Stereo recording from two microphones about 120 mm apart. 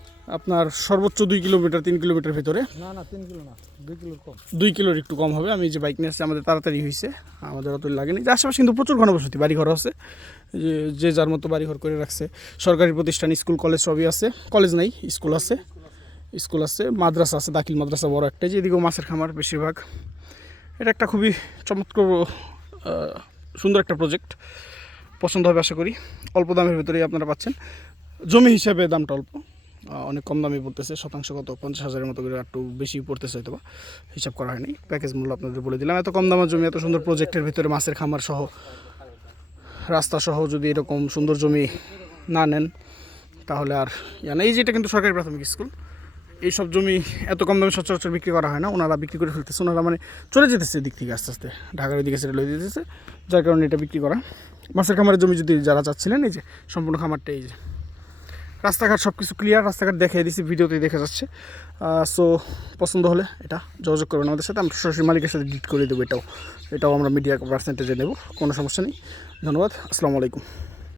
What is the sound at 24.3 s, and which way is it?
Speech, 20° right (ahead or behind).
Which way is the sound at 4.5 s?
45° right (ahead or behind).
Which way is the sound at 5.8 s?
25° right (ahead or behind).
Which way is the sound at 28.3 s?
55° right (ahead or behind).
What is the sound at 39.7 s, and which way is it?
Speech, 30° right (ahead or behind).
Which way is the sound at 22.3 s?
65° right (ahead or behind).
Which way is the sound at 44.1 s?
45° right (ahead or behind).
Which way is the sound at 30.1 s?
60° right (ahead or behind).